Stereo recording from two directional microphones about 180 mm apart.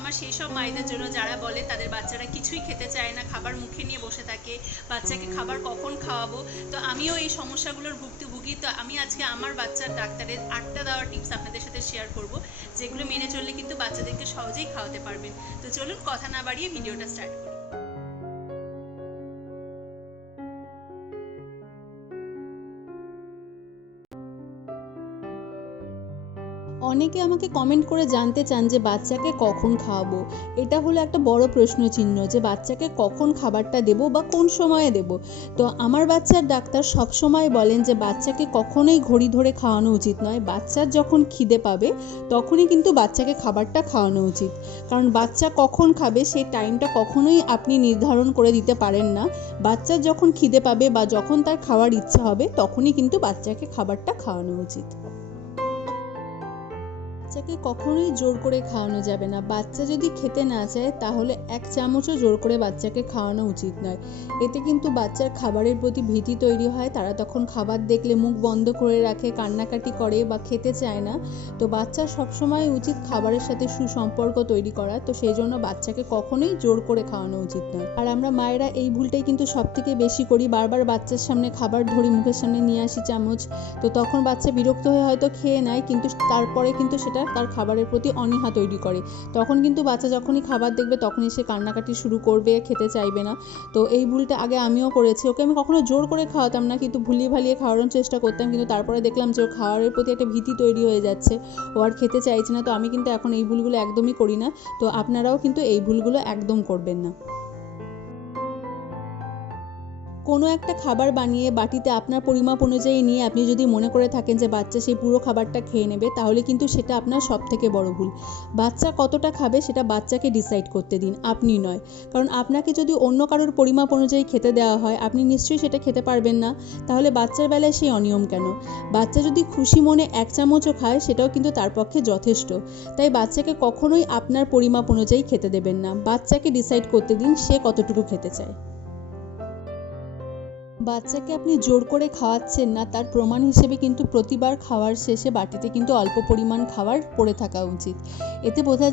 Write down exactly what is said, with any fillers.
আমার সেই সব মায়েদের জন্য যারা বলে তাদের বাচ্চারা কিছুই খেতে চায় না, খাবার মুখে নিয়ে বসে থাকে, বাচ্চাকে খাবার কখন খাওয়াবো। তো আমিও এই সমস্যাগুলোর ভুক্তভোগী। তো আমি আজকে আমার বাচ্চার ডাক্তারের আটটা দেওয়ার টিপস আপনাদের সাথে শেয়ার করব, যেগুলো মেনে চললে কিন্তু বাচ্চাদেরকে সহজেই খাওয়াতে পারবেন। তো চলুন কথা না বাড়িয়ে ভিডিওটা স্টার্ট করি। অনেকে আমাকে কমেন্ট করে জানতে চান যে বাচ্চাকে কখন খাওয়াবো। এটা হলো একটা বড় প্রশ্ন চিহ্ন যে বাচ্চাকে কখন খাবারটা দেবো বা কোন সময়ে দেবো। তো আমার বাচ্চার ডাক্তার সব সময় বলেন যে বাচ্চাকে কখনোই ঘড়ি ধরে খাওয়ানো উচিত নয়। বাচ্চার যখন খিদে পাবে তখনই কিন্তু বাচ্চাকে খাবারটা খাওয়ানো উচিত, কারণ বাচ্চা কখন খাবে সেই টাইমটা কখনোই আপনি নির্ধারণ করে দিতে পারেন না। বাচ্চার যখন খিদে পাবে বা যখন তার খাওয়ার ইচ্ছা হবে তখনই কিন্তু বাচ্চাকে খাবারটা খাওয়ানো উচিত। বাচ্চাকে কখনোই জোর করে খাওয়ানো যাবে না। বাচ্চা যদি খেতে না চায় তাহলে এক চামচও জোর করে বাচ্চাকে খাওয়ানো উচিত নয়। এতে কিন্তু বাচ্চার খাবারের প্রতি ভীতি তৈরি হয়, তারা তখন খাবার দেখলে মুখ বন্ধ করে রাখে, কান্নাকাটি করে বা খেতে চায় না। তো বাচ্চার সবসময় উচিত খাবারের সাথে সুসম্পর্ক তৈরি করা। তো সেই জন্য বাচ্চাকে কখনোই জোর করে খাওয়ানো উচিত নয়। আর আমরা মায়েরা এই ভুলটাই কিন্তু সব থেকে বেশি করি, বারবার বাচ্চার সামনে খাবার ধরি, মুখের সামনে নিয়ে আসি চামচ। তো তখন বাচ্চা বিরক্ত হয়ে হয়তো খেয়ে নেয়, কিন্তু তারপরে কিন্তু সেটা তার খাবারের প্রতি অনীহা তৈরি করে। তখন কিন্তু বাচ্চা যখনই খাবার দেখবে তখনই সে কান্নাকাটি শুরু করবে, খেতে চাইবে না। তো এই ভুলটা আগে আমিও করেছি। ওকে আমি কখনো জোর করে খাওয়াতাম না, কিন্তু ভুলিয়ে ভালিয়ে খাওয়ানোর চেষ্টা করতাম, কিন্তু তারপরে দেখলাম যে ওর খাওয়ারের প্রতি একটা ভীতি তৈরি হয়ে যাচ্ছে, ও আর খেতে চাইছে না। তো আমি কিন্তু এখন এই ভুলগুলো একদমই করি না। তো আপনারাও কিন্তু এই ভুলগুলো একদম করবেন না। কোনো একটা খাবার বানিয়ে বাটিতে আপনার পরিমাপ অনুযায়ী নিয়ে আপনি যদি মনে করে থাকেন যে বাচ্চা সেই পুরো খাবারটা খেয়ে নেবে, তাহলে কিন্তু সেটা আপনার সব থেকে বড় ভুল। বাচ্চা কতটা খাবে সেটা বাচ্চাকে ডিসাইড করতে দিন, আপনি নয়। কারণ আপনাকে যদি অন্য কারোর পরিমাপ অনুযায়ী খেতে দেওয়া হয়, আপনি নিশ্চয়ই সেটা খেতে পারবেন না। তাহলে বাচ্চার বেলায় সেই অনিয়ম কেন? বাচ্চা যদি খুশি মনে এক চামচও খায় সেটাও কিন্তু তার পক্ষে যথেষ্ট। তাই বাচ্চাকে কখনোই আপনার পরিমাপ অনুযায়ী খেতে দেবেন না। বাচ্চাকে ডিসাইড করতে দিন সে কতটুকু খেতে চায়। বাচ্চাকে আপনি জোর করে খাওয়াচ্ছেন না তার প্রমাণ হিসেবে কিন্তু প্রতিবার খাওয়ার শেষে বাটিতে কিন্তু অল্প পরিমাণ খাবার পড়ে থাকা উচিত। এতে বোঝা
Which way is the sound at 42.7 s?
50° left (ahead or behind).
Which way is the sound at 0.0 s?
10° right (ahead or behind).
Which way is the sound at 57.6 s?
55° left (ahead or behind).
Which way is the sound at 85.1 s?
50° left (ahead or behind).